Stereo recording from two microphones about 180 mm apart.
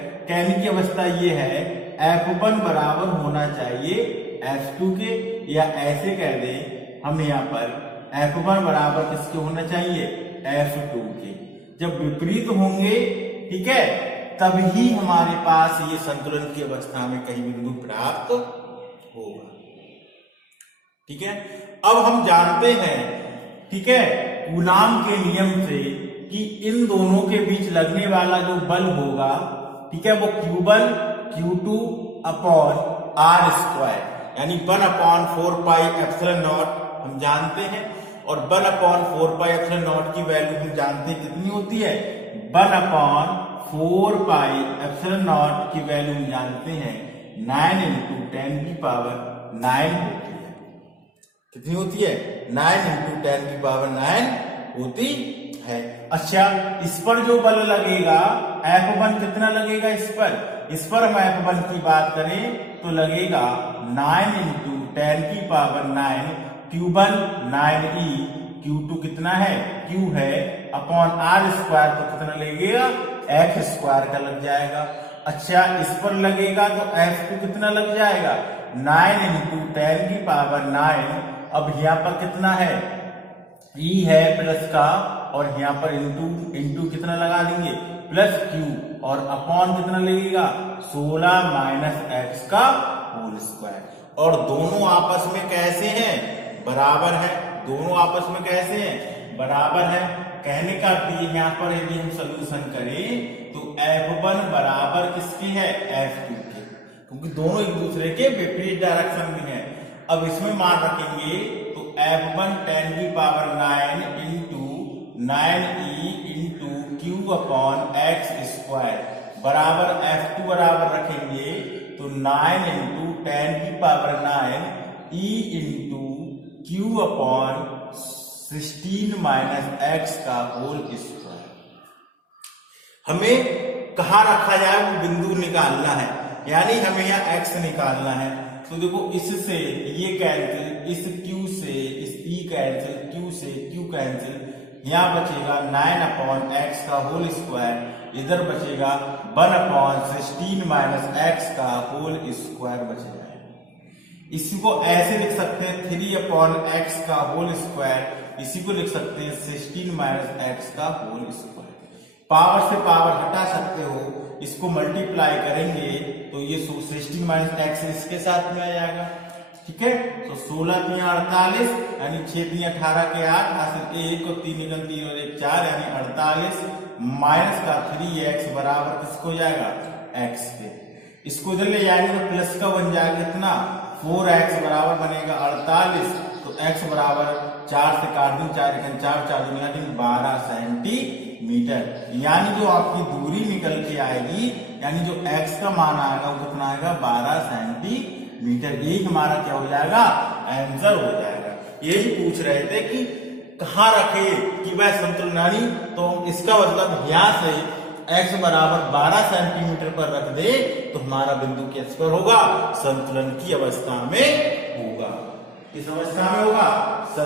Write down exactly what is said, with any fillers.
केमिक की अवस्था ये है एफ वन बराबर होना चाहिए एफ टू के, या ऐसे कह दें हम यहाँ पर एफ वन बराबर किसके होना चाहिए एफ टू के। जब विपरीत होंगे, ठीक है, तभी हमारे पास ये संतुलन की अवस्था में कहीं बिंदु प्राप्त होगा। ठीक है, अब हम जानते हैं, ठीक है, कूलाम के नियम से कि इन दोनों के बीच लगने वाला जो बल होगा, ठीक है, वो क्यू बल Q two upon are square, यानी one upon four pi epsilon not हम जानते हैं, और one upon four pi epsilon not की वैल्यू हम जानते हैं कितनी होती है, one upon four pi epsilon not की वैल्यू हम जानते हैं नाइन इंटू टेन की पावर नाइन होती है। कितनी होती है, नाइन इंटू टेन की पावर नाइन होती है। अच्छा, इस पर जो बल लगेगा एफ वन कितना लगेगा, इस पर इस पर हम एफ वन की बात करें तो लगेगा नाइन इंटू टेन की power nine, Q one nine E, Q to कितना है क्यू है, अपॉन आर स्क्वायर तो कितना लगेगा एफ स्क्वायर का लग जाएगा। अच्छा, इस पर लगेगा तो एफ टू कितना लग जाएगा नाइन इंटू टेन की पावर नाइन। अब यहाँ पर कितना है ई है प्लस का, और यहाँ पर इंटू इंटू कितना लगा देंगे प्लस क्यू, और अपॉन कितना लगेगा सोलह माइनस एक्स का होल स्क्वायर। और दोनों आपस में कैसे हैं, बराबर है, दोनों आपस में कैसे हैं बराबर है। कहने का अर्थ यहाँ पर यदि हम सोल्यूशन करें तो एफ वन बराबर किसकी है एफ टू के, क्योंकि दोनों एक दूसरे के विपरीत डायरेक्शन में है। अब इसमें मान रखेंगे तो एफ वन टेन की power nine into nine E into Q upon x square बराबर एफ टू बराबर रखेंगे तो नाइन इंटू टेन की power nine E into Q upon sixteen minus x का होल स्क्वायर। हमें कहाँ रखा जाए वो बिंदु निकालना है, यानी हमें यहाँ एक्स निकालना है। तो देखो इससे ये कैंसिल, इस क्यू से इस ई कैंसिल, क्यू से क्यू कैंसिल, यहाँ बचेगा नाइन अपॉन एक्स का होल स्क्वायर, इधर बचेगा one upon sixteen minus x का होल स्क्वायर बचेगा। इसी को ऐसे लिख सकते हैं थ्री अपॉन एक्स का होल स्क्वायर, इसी को लिख सकते हैं सिक्सटीन माइनस एक्स का होल स्क्वायर। पावर से पावर हटा सकते हो, इसको मल्टीप्लाई करेंगे तो ये सिक्सटीन माइनस एक्स इसके साथ में आ जाएगा। ठीक है, तो सोलह में अड़तालीस यानी छह में अठारह के आठ, हासिल एक और तीन निकल तीन और एक चार यानी अड़तालीस माइनस का थ्री एक्स बराबर किसको जाएगा एक्स के। इसको इधर ले जाएंगे तो प्लस का बन जाएगा कितना फोर एक्स बराबर बनेगा अड़तालीस, तो एक्स बराबर चार से काट दिन चार चार चार दुनिया दिन बारह सेंटीमीटर, यानी जो आपकी दूरी निकल के आएगी यानी जो एक्स का मान आएगा वो कितना आएगा बारह सेंटीमीटर। यही हमारा क्या हो जाएगा आंसर हो जाएगा। यही पूछ रहे थे कि कहाँ रखे कि वह संतुलनानी, तो इसका मतलब यहाँ से x बराबर बारह सेंटीमीटर पर रख दे तो हमारा बिंदु किस पर होगा संतुलन की अवस्था में होगा। किस अवस्था में होगा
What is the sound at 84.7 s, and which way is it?
A man's voice, 10° right (ahead or behind).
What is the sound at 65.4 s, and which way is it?
A man's voice, 10° right (ahead or behind).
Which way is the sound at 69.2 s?
10° right (ahead or behind).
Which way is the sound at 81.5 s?
10° right (ahead or behind).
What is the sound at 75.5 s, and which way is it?
A man's voice, 15° right (ahead or behind).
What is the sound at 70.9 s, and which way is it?
A man's voice, 10° right (ahead or behind).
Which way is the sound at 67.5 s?
10° right (ahead or behind).